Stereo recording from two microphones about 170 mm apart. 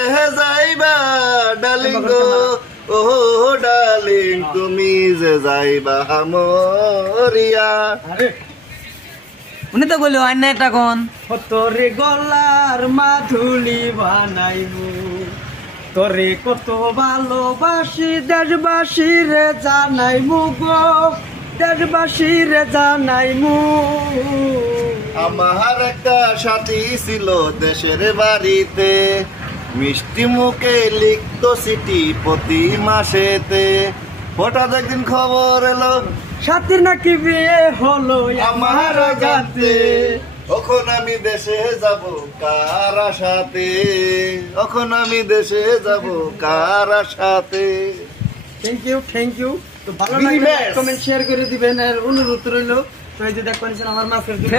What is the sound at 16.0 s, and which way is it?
Male singing, 10° right (ahead or behind).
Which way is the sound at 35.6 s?
15° right (ahead or behind).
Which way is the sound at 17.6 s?
15° right (ahead or behind).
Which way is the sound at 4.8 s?
10° right (ahead or behind).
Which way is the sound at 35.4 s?
35° right (ahead or behind).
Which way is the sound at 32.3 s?
15° right (ahead or behind).